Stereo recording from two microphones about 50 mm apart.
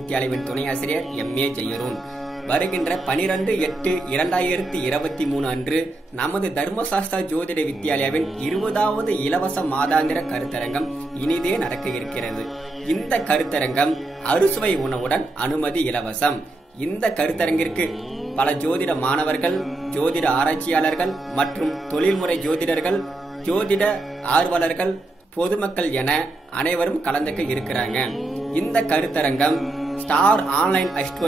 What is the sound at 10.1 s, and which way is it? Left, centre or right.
Speech, centre.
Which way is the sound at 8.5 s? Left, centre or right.
Centre.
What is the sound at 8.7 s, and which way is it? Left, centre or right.
Speech, left.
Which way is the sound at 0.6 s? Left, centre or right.
Centre.